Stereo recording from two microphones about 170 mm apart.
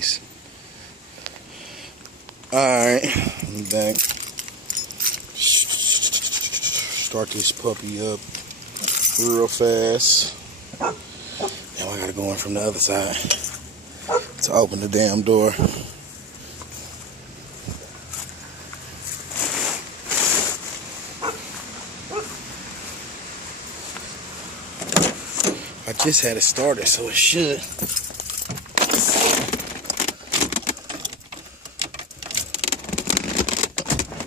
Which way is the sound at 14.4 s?
25° right (ahead or behind).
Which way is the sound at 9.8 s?
30° right (ahead or behind).